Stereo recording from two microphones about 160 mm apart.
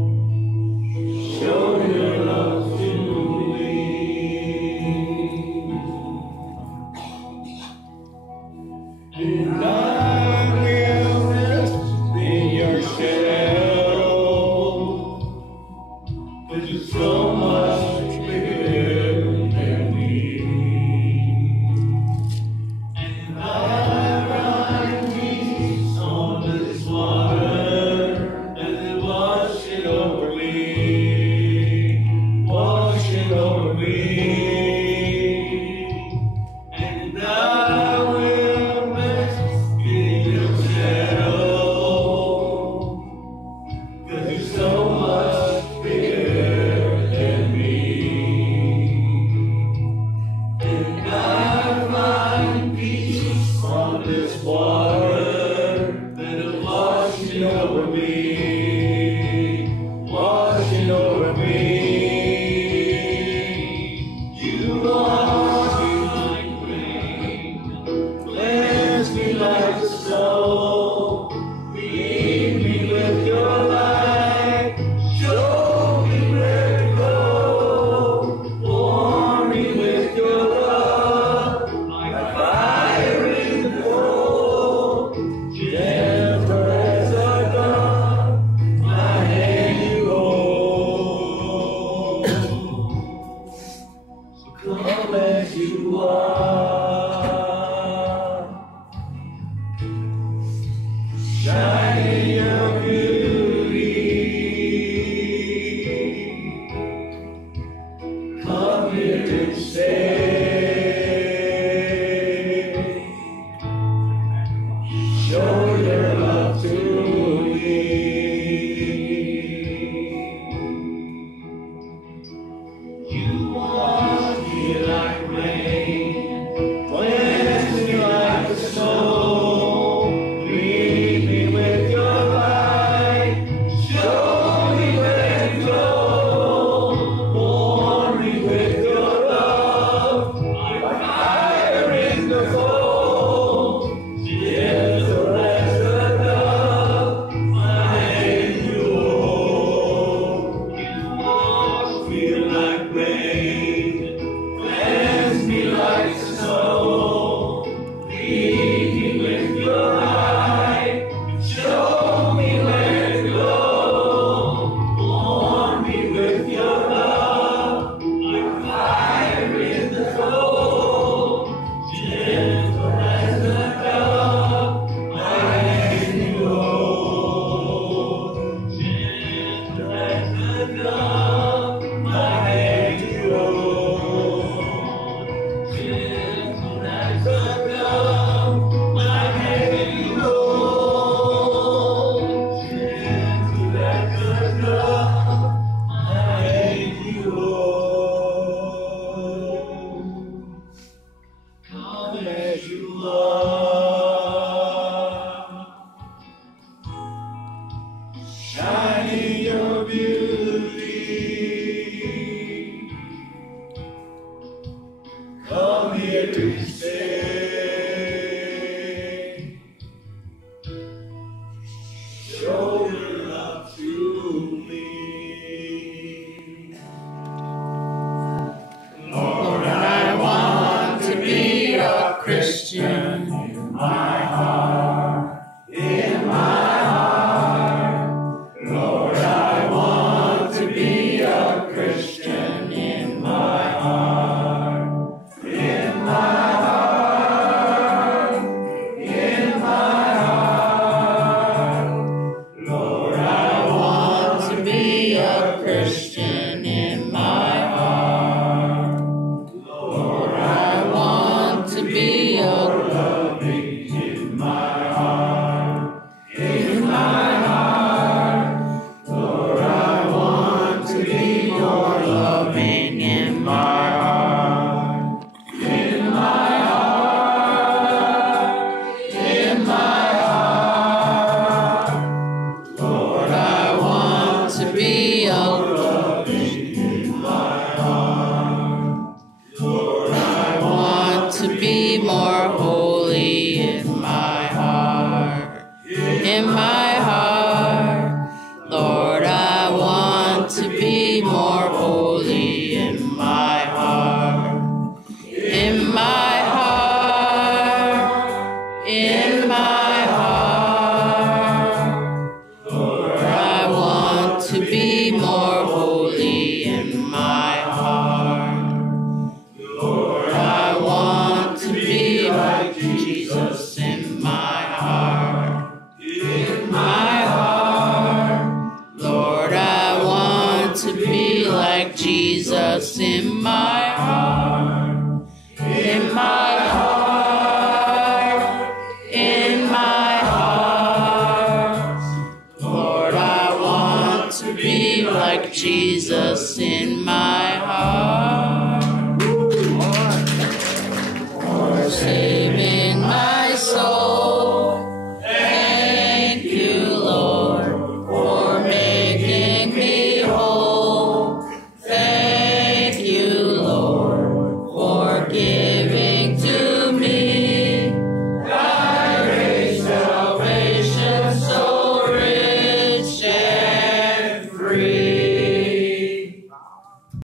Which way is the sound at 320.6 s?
Centre (ahead or behind).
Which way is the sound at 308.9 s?
5° left (ahead or behind).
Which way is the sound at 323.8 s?
5° left (ahead or behind).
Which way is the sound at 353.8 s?
30° left (ahead or behind).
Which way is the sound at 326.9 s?
Centre (ahead or behind).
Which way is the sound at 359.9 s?
40° left (ahead or behind).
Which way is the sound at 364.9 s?
40° left (ahead or behind).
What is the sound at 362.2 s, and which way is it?
Music, 40° left (ahead or behind).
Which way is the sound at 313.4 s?
Centre (ahead or behind).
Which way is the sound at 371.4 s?
40° left (ahead or behind).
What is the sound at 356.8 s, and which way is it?
Music, 40° left (ahead or behind).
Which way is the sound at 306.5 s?
5° left (ahead or behind).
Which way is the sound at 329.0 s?
Centre (ahead or behind).